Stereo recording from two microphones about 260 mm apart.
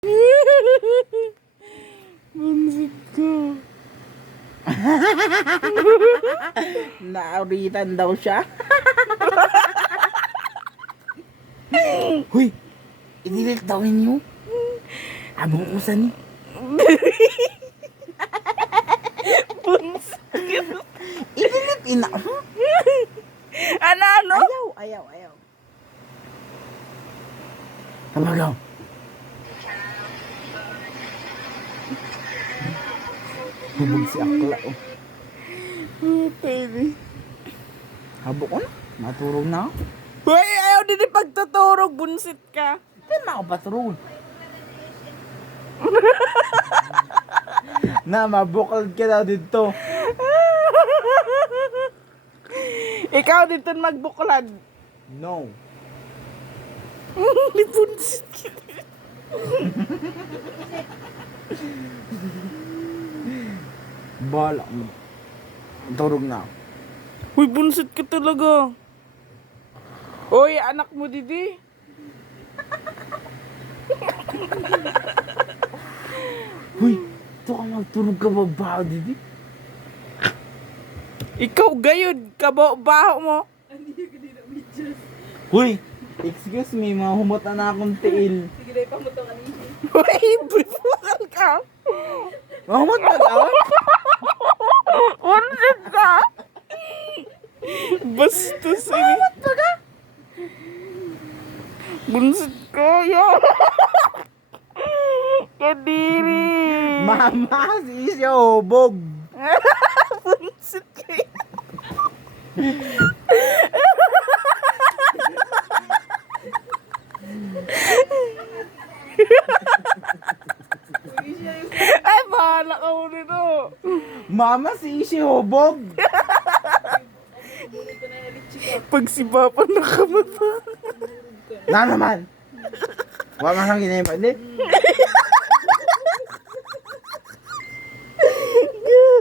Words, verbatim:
Bunsit ko. Nauritan daw siya. Huy! Inilit daw ninyo. Abong usan ni. Bunsit ko. Inilit ina. Ano ano? Ayaw, ayaw, ayaw. Kabagaw. Hubog si Akla oh. Baby. Habok ko na. Maturog na ako. Hoy, ayaw din yung pagtuturog. Bunsit ka. Hindi na ako paturog. Na, mabukal ka daw dito. Ikaw dito magbuklad. No. Bunsit ka. Bahala mo. Turog na. Uy, bunsit ka talaga. Uy, anak mo, Didi. Uy, ito ka magturog ka ba, Didi? Ikaw, gayod ka ba, baho mo? Uy, excuse me, mahumutan na akong tiil. Sige, dahil pamuto ka niya. Uy, bifukal ka. Mahumot ka ka? Bunsit ka. Bastos ini. Mahumot ka ka? Bunsit ka, yun. Kadiri. Mama, si siya hubog. Bunsit ka. Ay, bahala ka mo nito. Mama, si Ishi hubog. Pag si Papa nakamata. Na naman. Huwag nga kang ginayang pa. Hindi.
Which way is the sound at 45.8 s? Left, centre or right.
Centre.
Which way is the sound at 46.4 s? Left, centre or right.
Centre.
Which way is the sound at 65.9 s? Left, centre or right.
Centre.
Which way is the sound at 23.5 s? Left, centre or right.
Centre.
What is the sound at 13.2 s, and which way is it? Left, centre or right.
Speech, centre.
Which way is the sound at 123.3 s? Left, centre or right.
Centre.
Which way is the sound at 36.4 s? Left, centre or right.
Centre.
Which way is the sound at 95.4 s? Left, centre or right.
Centre.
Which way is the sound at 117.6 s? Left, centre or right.
Centre.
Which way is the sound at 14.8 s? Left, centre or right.
Centre.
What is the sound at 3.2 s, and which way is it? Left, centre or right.
Speech, centre.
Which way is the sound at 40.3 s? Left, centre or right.
Right.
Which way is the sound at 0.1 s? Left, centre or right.
Right.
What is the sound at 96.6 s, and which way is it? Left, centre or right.
Chicken, centre.